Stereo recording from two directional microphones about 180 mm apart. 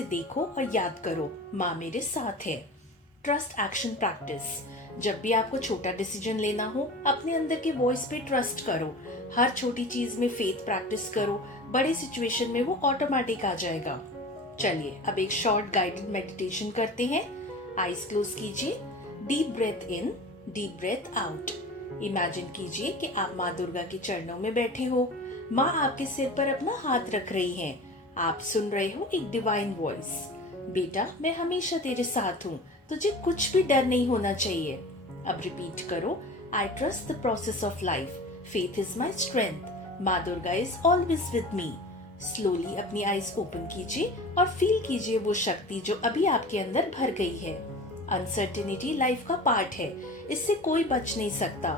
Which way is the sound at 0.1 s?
45° left (ahead or behind).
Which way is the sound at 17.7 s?
45° left (ahead or behind).